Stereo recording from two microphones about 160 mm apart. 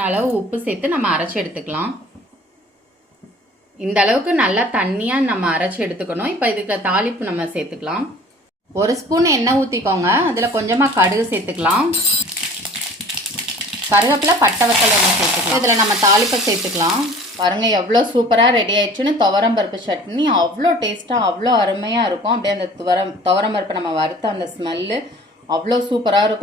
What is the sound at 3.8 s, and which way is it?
A woman's voice, 5° right (ahead or behind).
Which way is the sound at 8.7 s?
20° right (ahead or behind).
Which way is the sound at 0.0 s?
10° right (ahead or behind).